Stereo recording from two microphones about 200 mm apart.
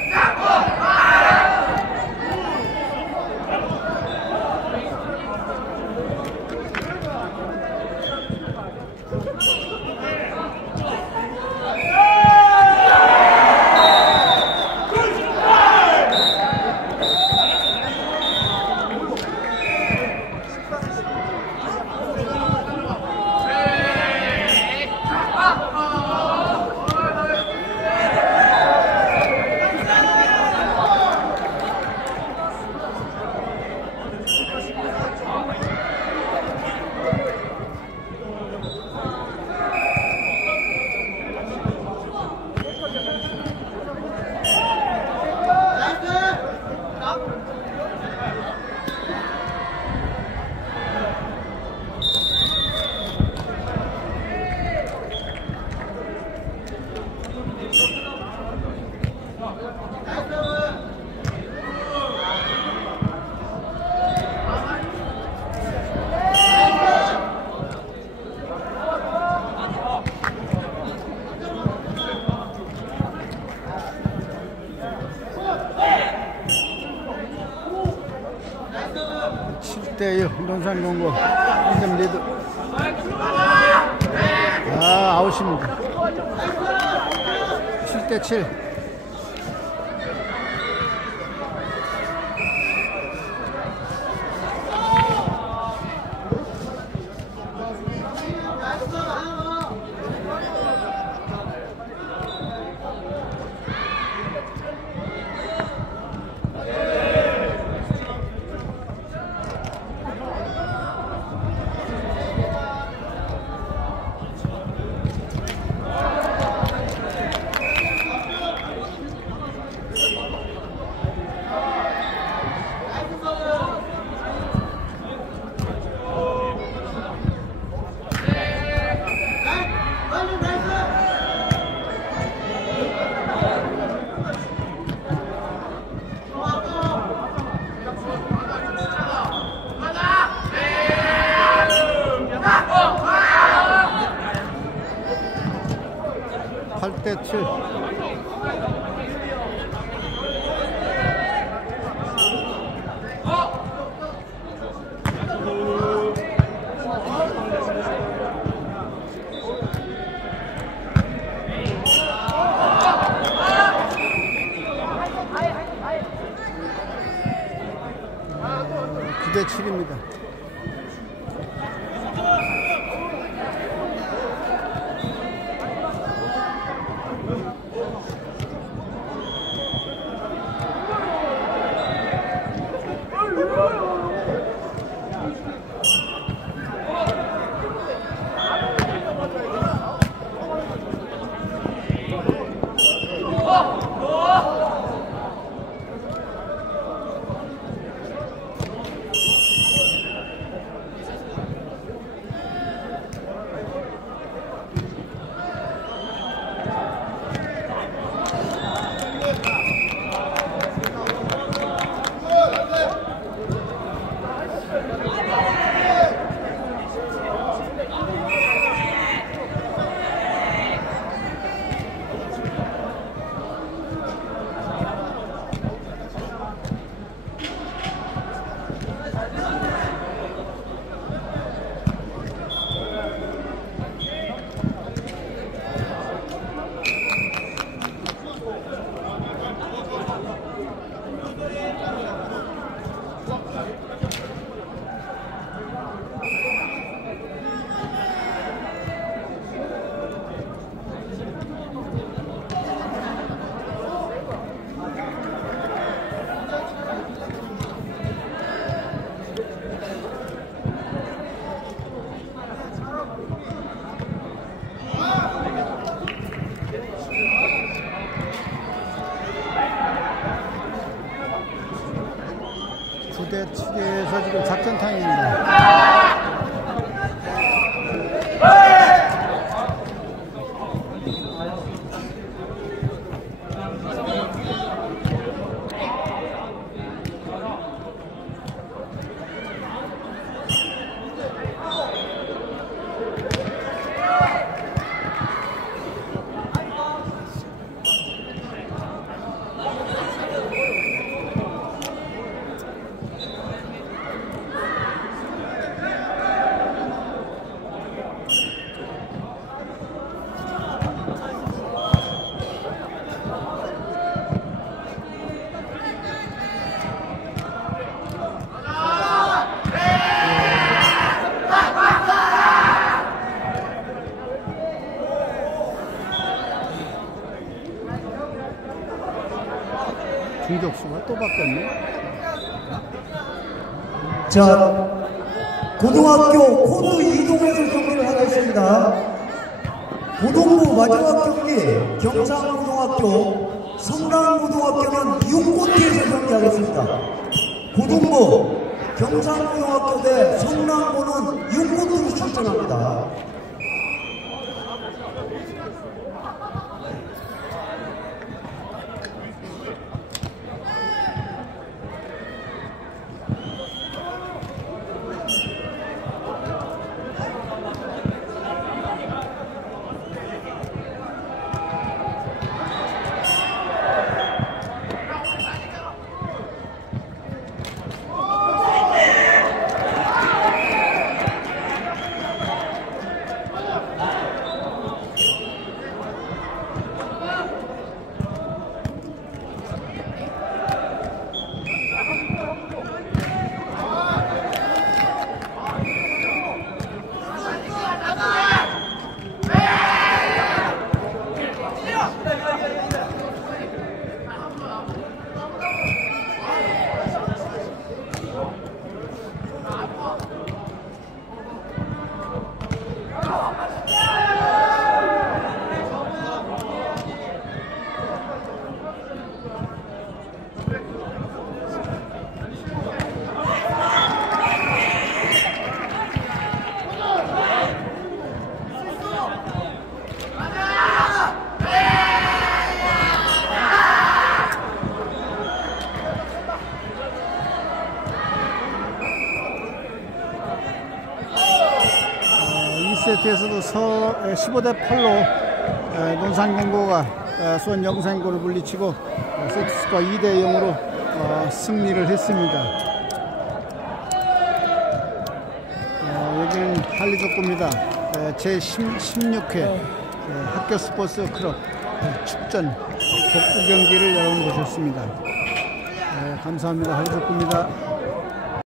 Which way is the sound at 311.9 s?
15° left (ahead or behind).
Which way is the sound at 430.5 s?
5° right (ahead or behind).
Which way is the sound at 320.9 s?
Centre (ahead or behind).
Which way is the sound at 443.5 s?
5° right (ahead or behind).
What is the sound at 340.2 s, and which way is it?
A man's voice, 15° left (ahead or behind).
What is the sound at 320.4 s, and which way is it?
Music, 5° right (ahead or behind).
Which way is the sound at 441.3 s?
15° right (ahead or behind).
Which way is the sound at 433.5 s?
5° right (ahead or behind).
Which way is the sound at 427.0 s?
25° right (ahead or behind).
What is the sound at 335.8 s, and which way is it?
A man's voice, 15° left (ahead or behind).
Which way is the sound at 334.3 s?
15° left (ahead or behind).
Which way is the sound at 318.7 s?
5° right (ahead or behind).